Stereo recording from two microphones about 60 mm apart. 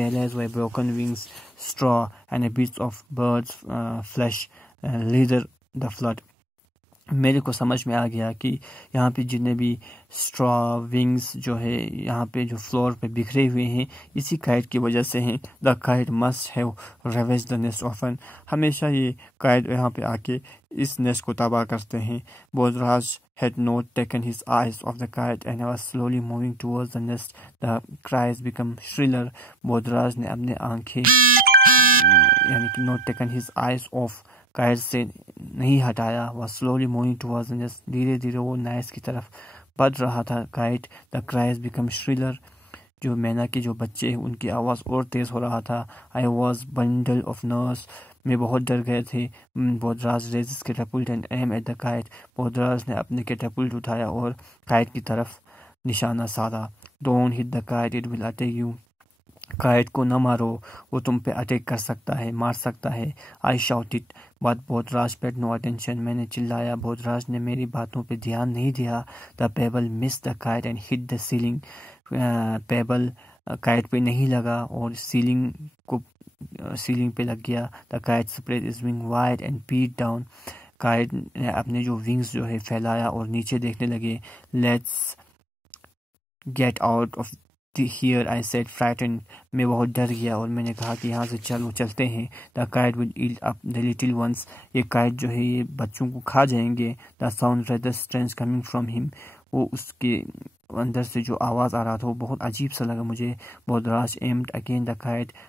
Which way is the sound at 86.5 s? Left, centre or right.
Left.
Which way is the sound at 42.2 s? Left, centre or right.
Left.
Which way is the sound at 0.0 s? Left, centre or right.
Left.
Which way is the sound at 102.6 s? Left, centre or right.
Left.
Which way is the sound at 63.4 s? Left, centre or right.
Left.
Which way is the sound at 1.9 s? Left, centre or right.
Left.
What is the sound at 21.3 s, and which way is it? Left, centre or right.
Speech, left.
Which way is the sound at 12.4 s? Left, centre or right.
Centre.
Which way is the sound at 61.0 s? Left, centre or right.
Left.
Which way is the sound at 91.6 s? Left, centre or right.
Left.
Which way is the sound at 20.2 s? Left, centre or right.
Left.